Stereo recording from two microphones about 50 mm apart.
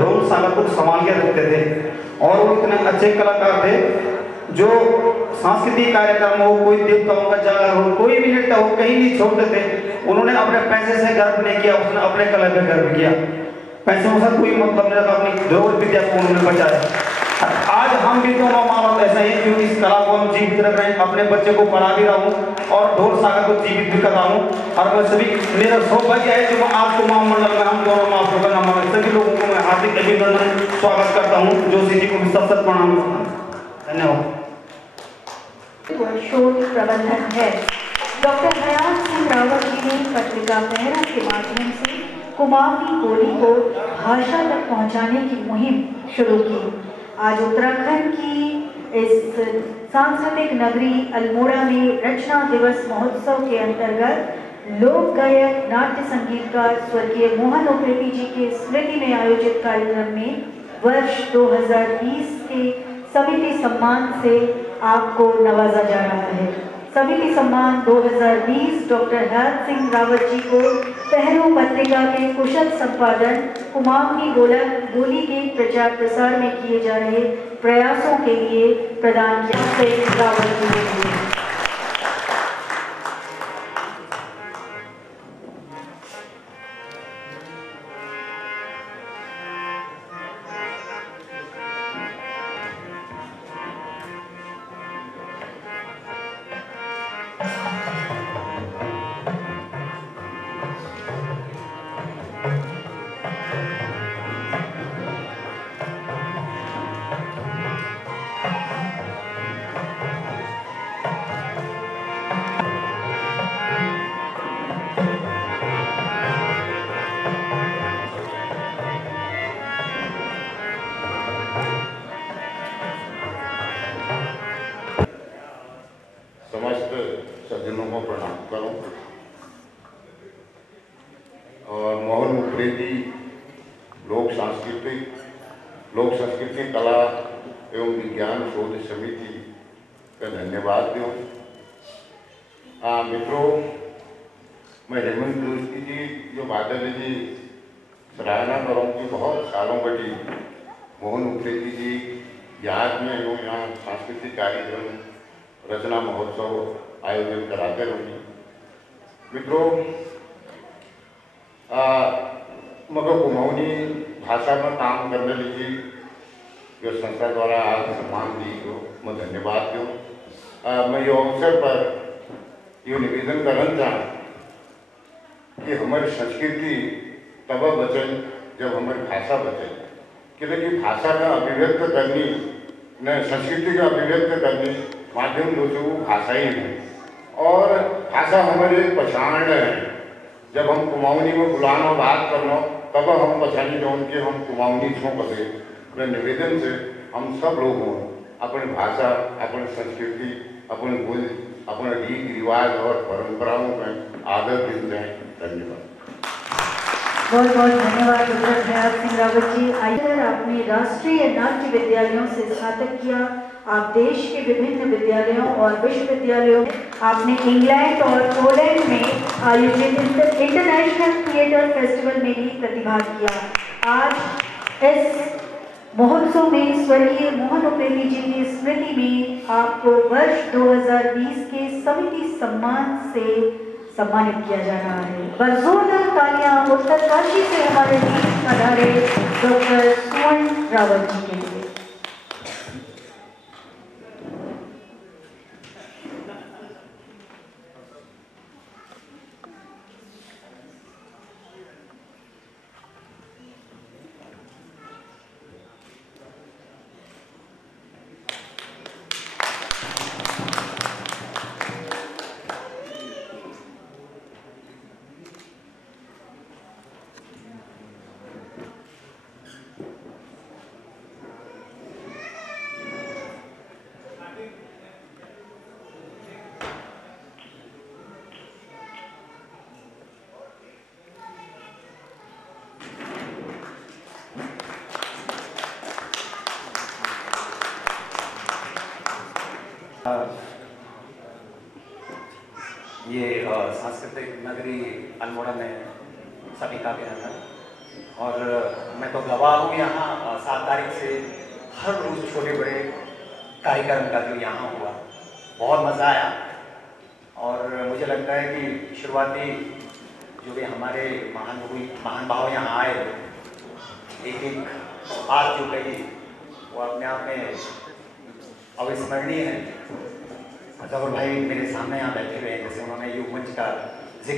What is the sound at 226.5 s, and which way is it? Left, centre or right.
A woman's voice, left.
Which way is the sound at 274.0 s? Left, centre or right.
Centre.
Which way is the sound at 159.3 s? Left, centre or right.
Centre.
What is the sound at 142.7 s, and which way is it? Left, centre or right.
A man's voice, centre.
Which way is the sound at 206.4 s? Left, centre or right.
Centre.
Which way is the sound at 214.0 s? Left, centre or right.
Centre.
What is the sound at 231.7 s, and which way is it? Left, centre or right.
A woman's voice, centre.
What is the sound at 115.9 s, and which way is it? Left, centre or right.
Music, centre.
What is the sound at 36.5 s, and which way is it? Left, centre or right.
A man's voice, centre.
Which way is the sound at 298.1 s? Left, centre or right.
Centre.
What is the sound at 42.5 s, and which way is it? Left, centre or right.
A man's voice, centre.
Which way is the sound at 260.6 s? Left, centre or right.
Centre.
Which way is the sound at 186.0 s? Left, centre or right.
Centre.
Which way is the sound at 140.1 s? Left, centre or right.
Centre.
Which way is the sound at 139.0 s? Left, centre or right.
Centre.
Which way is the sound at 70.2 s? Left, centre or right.
Centre.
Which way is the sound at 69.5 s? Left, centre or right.
Centre.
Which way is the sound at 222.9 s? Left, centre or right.
Left.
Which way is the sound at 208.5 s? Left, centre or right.
Centre.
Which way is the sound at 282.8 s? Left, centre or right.
Centre.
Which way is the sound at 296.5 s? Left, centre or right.
Centre.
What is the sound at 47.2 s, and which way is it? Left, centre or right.
A woman's voice, centre.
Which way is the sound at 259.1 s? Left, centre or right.
Centre.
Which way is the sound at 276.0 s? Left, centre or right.
Centre.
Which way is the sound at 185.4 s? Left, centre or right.
Centre.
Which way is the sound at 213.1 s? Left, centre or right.
Centre.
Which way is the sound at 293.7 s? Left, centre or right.
Centre.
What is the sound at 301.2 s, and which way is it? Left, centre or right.
A man's voice, centre.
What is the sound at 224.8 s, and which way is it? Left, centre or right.
A woman's voice, centre.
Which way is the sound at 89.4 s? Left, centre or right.
Centre.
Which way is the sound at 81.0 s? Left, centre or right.
Centre.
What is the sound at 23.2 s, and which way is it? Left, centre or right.
A man's voice, centre.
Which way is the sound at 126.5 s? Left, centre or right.
Centre.